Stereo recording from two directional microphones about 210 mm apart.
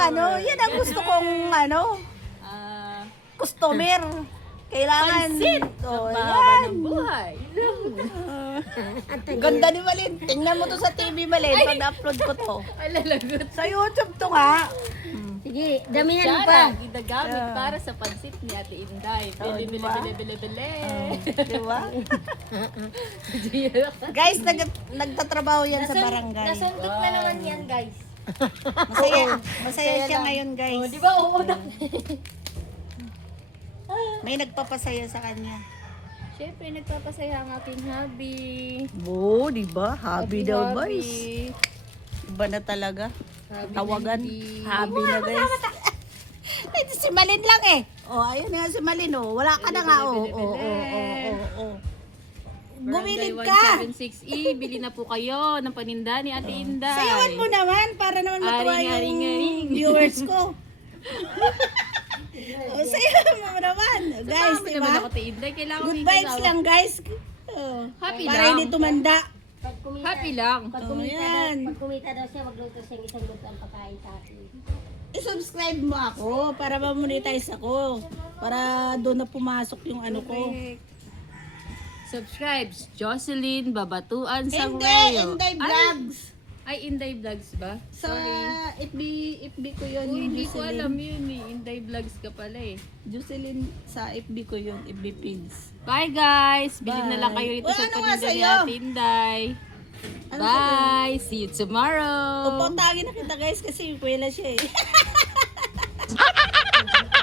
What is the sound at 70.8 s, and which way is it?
A woman's voice, 30° right (ahead or behind).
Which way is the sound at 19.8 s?
10° left (ahead or behind).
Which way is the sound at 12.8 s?
45° right (ahead or behind).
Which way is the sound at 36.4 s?
35° right (ahead or behind).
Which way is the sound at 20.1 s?
10° right (ahead or behind).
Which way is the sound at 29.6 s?
35° left (ahead or behind).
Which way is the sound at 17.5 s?
10° right (ahead or behind).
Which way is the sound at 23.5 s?
50° right (ahead or behind).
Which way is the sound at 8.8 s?
50° left (ahead or behind).